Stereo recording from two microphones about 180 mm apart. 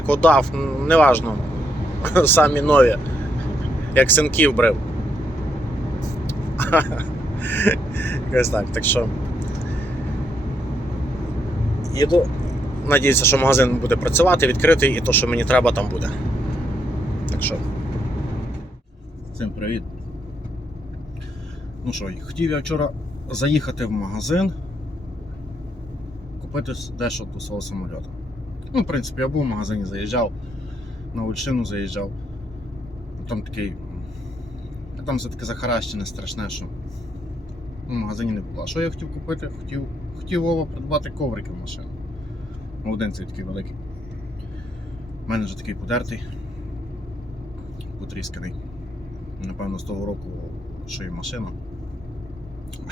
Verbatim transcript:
Кодав, неважно, самі нові, як синків брив. Якось так, так що їду, надіюся, що магазин буде працювати, відкритий, і то, що мені треба, там буде. Так що всім привіт. Ну що, хотів я вчора заїхати в магазин, купити дещо до свого самольота. Ну, в принципі, я був в магазині, заїжджав, на Ульшину заїжджав. Там такий, там все таке захаращене, страшне, що в магазині не було. А що я хотів купити? Хотів, хотів Вова придбати коврики в машину. Один цей такий великий. У мене вже такий подертий, потрісканий. Напевно, з того року, що і машина.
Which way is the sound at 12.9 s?
15° left (ahead or behind).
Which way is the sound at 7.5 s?
10° left (ahead or behind).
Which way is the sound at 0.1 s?
5° left (ahead or behind).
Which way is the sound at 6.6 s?
10° left (ahead or behind).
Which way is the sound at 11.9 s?
25° left (ahead or behind).